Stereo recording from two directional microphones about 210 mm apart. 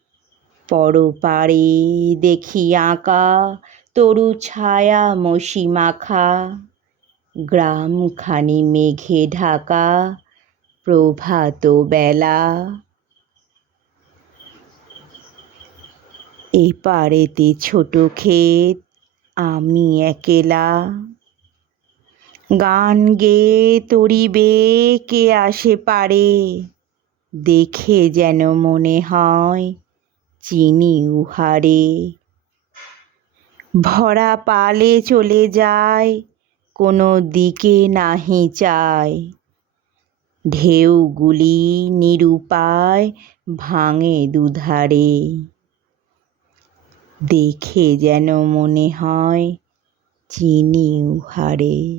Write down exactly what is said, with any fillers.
পরপারে দেখি আঁকা তরু ছায়া মসি মাখা, গ্রামখানি মেঘে ঢাকা প্রভাত বেলা। এপারেতে ছোট ক্ষেত আমি একেলা, গান গেয়ে তরিবে কে আসে পারে, দেখে যেন মনে হয় চিনি উহারে। ভরা পালে চলে যায় কোনো দিকে নাহি চায়, ঢেউগুলি নিরুপায় ভাঙে দুধারে, দেখে যেন মনে হয় চিনি উহারে।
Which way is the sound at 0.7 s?
40° right (ahead or behind).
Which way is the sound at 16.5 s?
50° right (ahead or behind).